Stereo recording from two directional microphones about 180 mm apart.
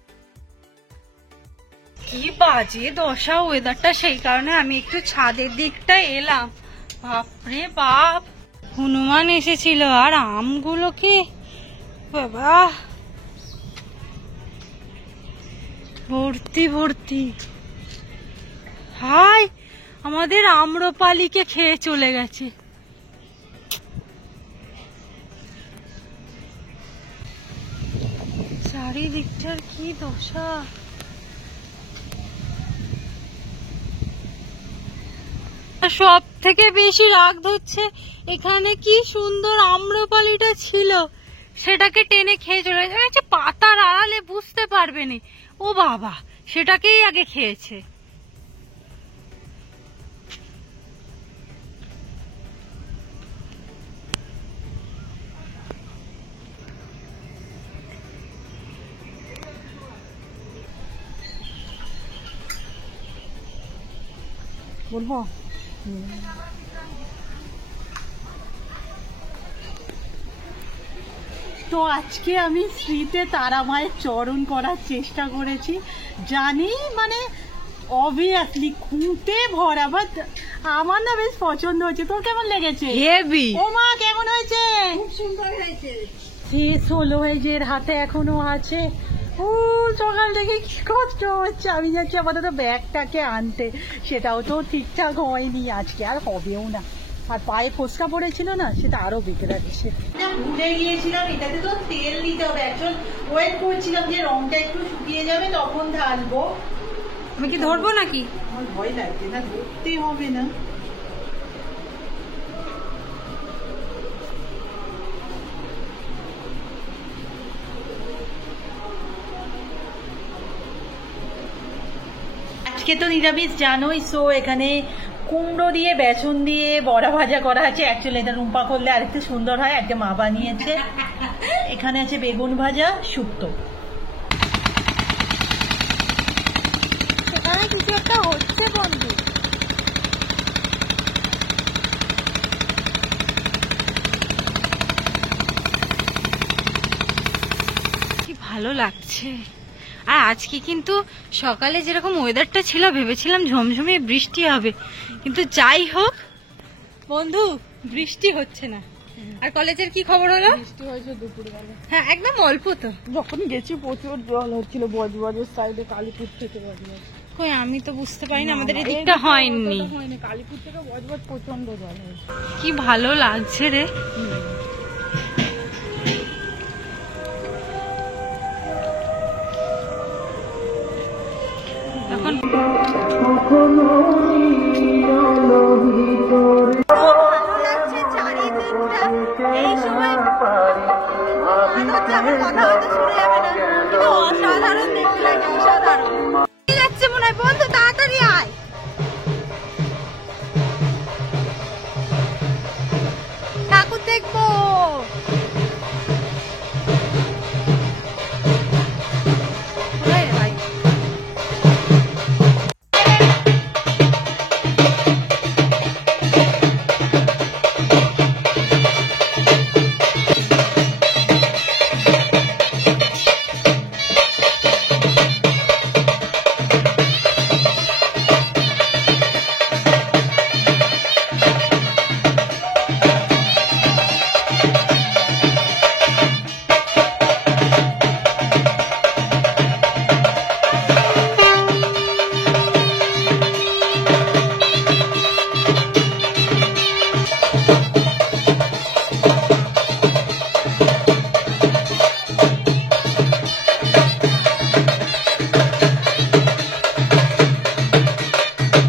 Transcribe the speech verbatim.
কি বাজে দশা ওয়েদারটা, সেই কারণে আমি একটু ছাদের দিকটা এলাম। বাপরে বাপ, হনুমান এসেছিল আর আমগুলো কি বাবা ভর্তি ভর্তি। হাই, আমাদের আম্রপালিকে খেয়ে চলে গেছে। চারিদিকটার কি দশা। সব থেকে বেশি রাগ ধরছে, এখানে কি সুন্দর আম্রপালিটা ছিল, সেটাকে টেনে খেয়ে চলে গেছে। পাতার আড়ালে বুঝতে পারবে না, ও বাবা সেটাকেই আগে খেয়েছে। বলবো তো আজকে আমি শ্রীতে তারা মায়ের চরণ করার চেষ্টা করেছি, জানি মানে অবভিয়াসলি খুঁতে ভরা, বাট আমার না বেশ পছন্দ হয়েছে। তোর কেমন লেগেছে? হেভি। ও মা কেমন হয়েছে? খুব সুন্দর হয়েছে। শেষ হলো, এর হাতে এখনো আছে। ও সকাল থেকে কি কষ্ট হচ্ছে। আমি যাচ্ছি আমাদের ব্যাগটাকে আনতে, সেটাও তো ঠিকঠাক হয়নি আজকে, আর হবেও না। আর পায়ে ফোসকা পড়েছিল না, সেটা আরো বিগড়াচ্ছে। ভুলে গিয়েছিলাম এটাতে তো তেল দিতে হবে। এখন ওয়েট করছিলাম যে রংটা একটু শুকিয়ে যাবে তখন ঢালবো। আমি কি ধরবো নাকি? আমার ভয় লাগছে না, ধরতে হবে না। আজকে তো নিরামিষ জানোই, সো এখানে কুমড়ো দিয়ে বেসন দিয়ে বড়া ভাজা করা আছে। অ্যাকচুয়ালি এটা রুম্পা করলে আরেকটু সুন্দর হয়, একটা মা বানিয়েছে। এখানে আছে বেগুন ভাজা, শুক্তো। এখানে কিছু একটা হচ্ছে বন্ধু। কি ভালো লাগছে। আর আজকে কিন্তু সকালে যেরকম ওয়েদারটা ছিল, ভেবেছিলাম ঝমঝমে বৃষ্টি হবে, কিন্তু যাই হোক বন্ধু বৃষ্টি হচ্ছে না। আর কলেজের কি খবর হলো? বৃষ্টি হয়েছে দুপুরবেলা। হ্যাঁ একদম অল্প তো, যখন গেছি প্রচুর জল হচ্ছিল বজবজের সাইডে, কালীপুর থেকে বজবজ। কই আমি তো বুঝতে পারি না, আমাদের এদিকটা হয়নি। কালীপুর থেকে বজবজ প্রচন্ড জল হয়েছে। কি ভালো লাগছে রে। এখন অসাধারণ দেখতে লাগে, অসাধারণ যাচ্ছে মনে হয়। বন্ধু তাড়াতাড়ি আয়। ঠাকুর দেখবো।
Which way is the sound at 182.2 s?
Centre (ahead or behind).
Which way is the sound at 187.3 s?
5° right (ahead or behind).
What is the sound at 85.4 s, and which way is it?
A woman's voice, 60° left (ahead or behind).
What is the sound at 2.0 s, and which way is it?
A woman's voice, 10° left (ahead or behind).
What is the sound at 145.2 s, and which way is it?
Machine gun, 15° left (ahead or behind).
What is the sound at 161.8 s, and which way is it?
Speech, 50° right (ahead or behind).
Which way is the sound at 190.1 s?
5° left (ahead or behind).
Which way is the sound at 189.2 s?
Centre (ahead or behind).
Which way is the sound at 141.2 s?
90° right.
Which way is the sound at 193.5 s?
20° left (ahead or behind).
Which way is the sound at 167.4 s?
40° right (ahead or behind).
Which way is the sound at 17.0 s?
30° left (ahead or behind).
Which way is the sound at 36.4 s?
10° left (ahead or behind).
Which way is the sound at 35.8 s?
5° right (ahead or behind).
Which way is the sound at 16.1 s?
10° left (ahead or behind).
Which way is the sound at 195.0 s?
25° left (ahead or behind).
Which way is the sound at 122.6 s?
Centre (ahead or behind).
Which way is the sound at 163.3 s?
5° left (ahead or behind).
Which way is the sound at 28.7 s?
15° left (ahead or behind).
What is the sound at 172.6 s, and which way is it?
A woman's voice, centre (ahead or behind).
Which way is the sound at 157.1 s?
25° right (ahead or behind).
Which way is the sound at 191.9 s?
Centre (ahead or behind).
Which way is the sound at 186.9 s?
10° left (ahead or behind).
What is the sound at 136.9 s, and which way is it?
Gunshot, 60° right (ahead or behind).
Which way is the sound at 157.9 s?
45° right (ahead or behind).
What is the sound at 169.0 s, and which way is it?
A woman's voice, centre (ahead or behind).